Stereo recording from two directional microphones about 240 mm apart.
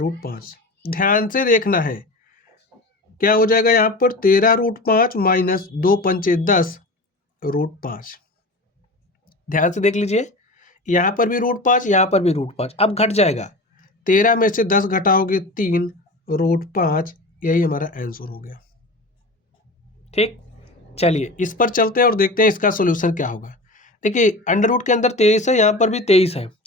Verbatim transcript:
Root पाँच। ध्यान से देखना है, क्या हो जाएगा यहाँ पर तेरह रूट पाँच माइनस दो पंचे दस रूट पाँच। ध्यान से देख लीजिए, यहाँ पर भी रूट पाँच, यहाँ पर भी रूट पाँच। अब घट जाएगा, तेरह में से दस घटाओगे तीन रूट पाँच, यही हमारा आंसर हो गया। ठीक, चलिए इस पर चलते हैं और देखते हैं इसका सोल्यूशन क्या होगा। देखिए अंडर रूट के अंदर तेईस है, यहाँ पर भी तेईस है,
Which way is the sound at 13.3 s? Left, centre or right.
Left.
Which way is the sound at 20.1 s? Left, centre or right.
Left.